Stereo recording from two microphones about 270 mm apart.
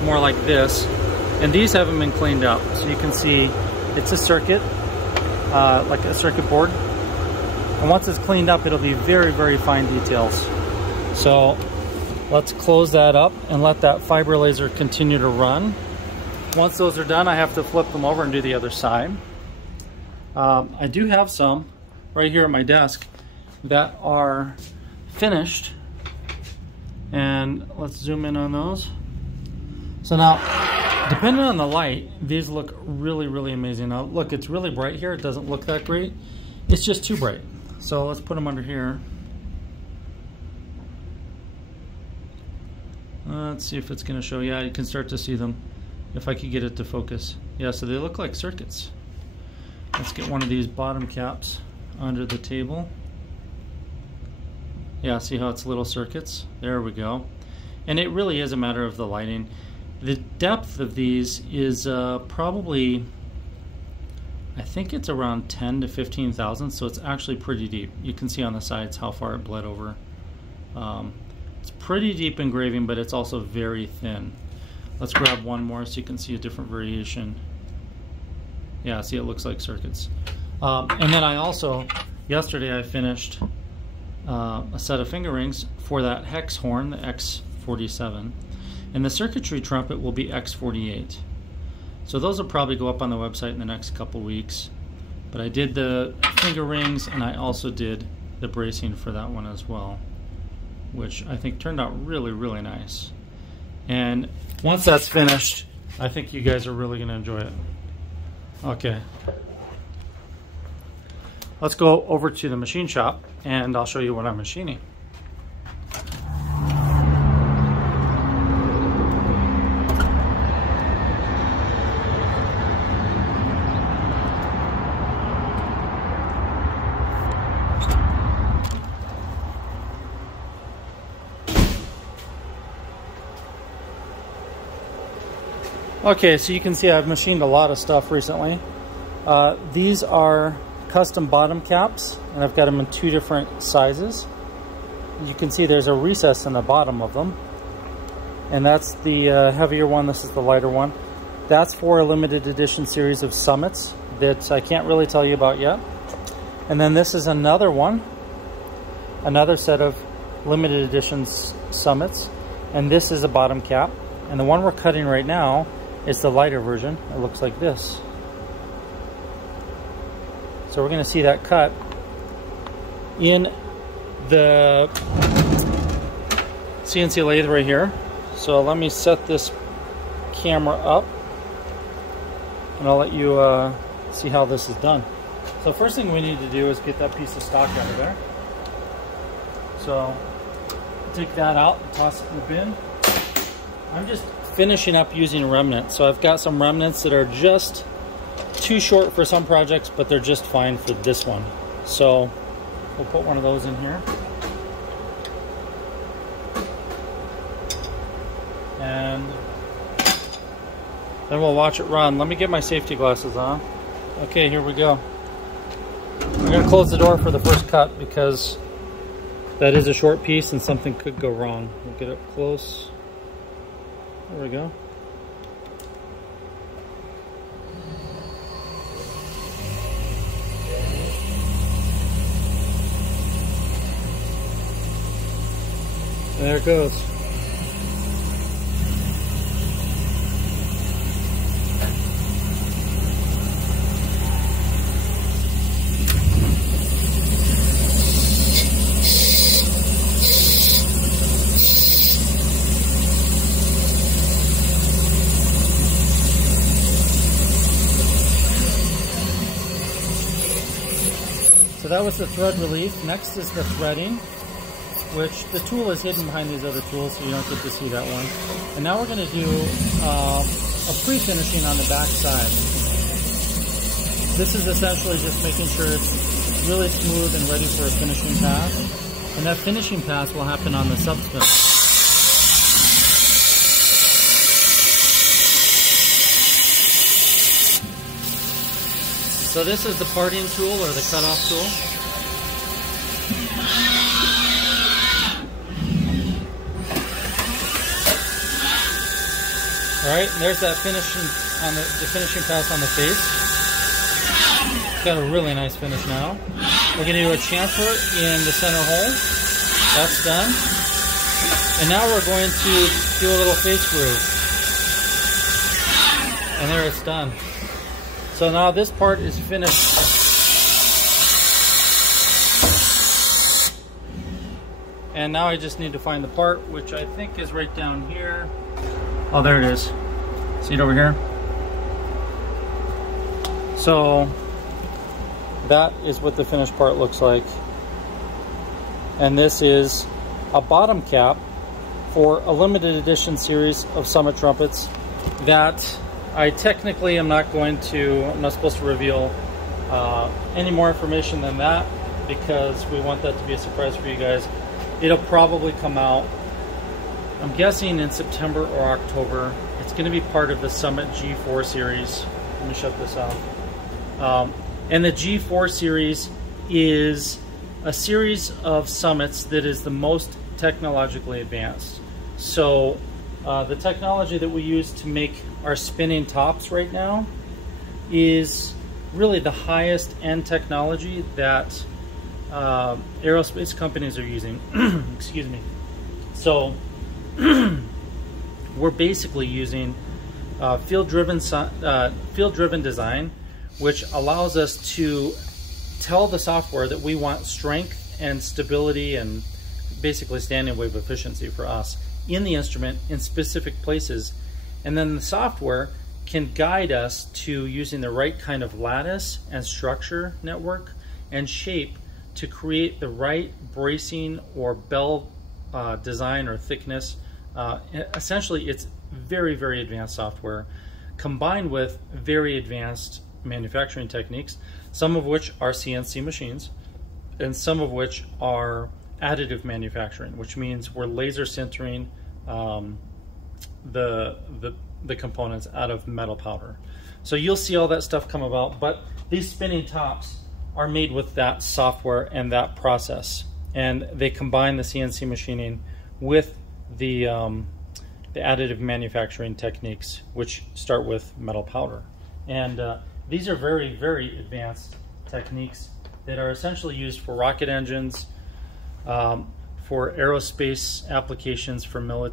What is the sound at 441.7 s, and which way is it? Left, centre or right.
A man's voice, centre.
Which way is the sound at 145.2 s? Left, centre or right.
Centre.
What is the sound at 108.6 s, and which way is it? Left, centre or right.
Speech, centre.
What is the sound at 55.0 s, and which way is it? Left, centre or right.
Speech, centre.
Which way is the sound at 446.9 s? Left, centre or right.
Centre.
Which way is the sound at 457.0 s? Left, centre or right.
Centre.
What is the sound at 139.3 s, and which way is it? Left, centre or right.
Speech, centre.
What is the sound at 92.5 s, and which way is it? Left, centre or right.
Speech, centre.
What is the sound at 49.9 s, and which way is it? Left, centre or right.
Speech, centre.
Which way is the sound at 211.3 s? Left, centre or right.
Centre.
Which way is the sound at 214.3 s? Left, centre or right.
Left.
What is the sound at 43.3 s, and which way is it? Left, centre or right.
Speech, centre.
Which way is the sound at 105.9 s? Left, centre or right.
Centre.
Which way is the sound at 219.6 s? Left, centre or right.
Centre.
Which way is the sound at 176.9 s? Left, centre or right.
Centre.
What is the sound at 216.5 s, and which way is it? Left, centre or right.
Speech, centre.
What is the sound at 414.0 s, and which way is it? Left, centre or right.
Speech, centre.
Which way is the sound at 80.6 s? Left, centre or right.
Centre.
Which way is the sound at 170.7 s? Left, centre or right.
Centre.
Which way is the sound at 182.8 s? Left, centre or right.
Centre.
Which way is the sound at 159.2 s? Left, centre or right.
Centre.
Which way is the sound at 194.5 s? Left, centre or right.
Left.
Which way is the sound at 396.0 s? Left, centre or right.
Centre.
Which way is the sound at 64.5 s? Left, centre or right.
Centre.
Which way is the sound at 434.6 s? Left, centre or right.
Centre.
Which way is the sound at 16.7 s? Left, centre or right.
Centre.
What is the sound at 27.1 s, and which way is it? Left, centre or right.
Speech, centre.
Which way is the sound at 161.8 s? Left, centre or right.
Centre.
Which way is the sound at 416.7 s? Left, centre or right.
Centre.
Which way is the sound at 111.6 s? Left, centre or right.
Centre.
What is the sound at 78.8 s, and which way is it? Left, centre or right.
Speech, centre.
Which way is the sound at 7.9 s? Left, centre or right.
Centre.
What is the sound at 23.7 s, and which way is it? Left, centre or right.
Speech, centre.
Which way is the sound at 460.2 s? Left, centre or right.
Centre.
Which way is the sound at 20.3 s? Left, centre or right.
Centre.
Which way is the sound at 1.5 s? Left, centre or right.
Centre.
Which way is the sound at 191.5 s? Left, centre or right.
Left.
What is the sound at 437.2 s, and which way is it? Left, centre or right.
Speech, centre.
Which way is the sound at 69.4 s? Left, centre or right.
Centre.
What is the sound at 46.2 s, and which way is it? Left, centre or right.
Speech, centre.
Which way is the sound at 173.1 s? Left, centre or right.
Centre.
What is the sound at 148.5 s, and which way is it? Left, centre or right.
Speech, centre.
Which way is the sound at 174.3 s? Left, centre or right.
Right.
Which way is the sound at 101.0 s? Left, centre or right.
Centre.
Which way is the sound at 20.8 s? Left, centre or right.
Right.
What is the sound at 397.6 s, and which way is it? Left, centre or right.
Speech, centre.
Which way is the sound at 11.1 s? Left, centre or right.
Right.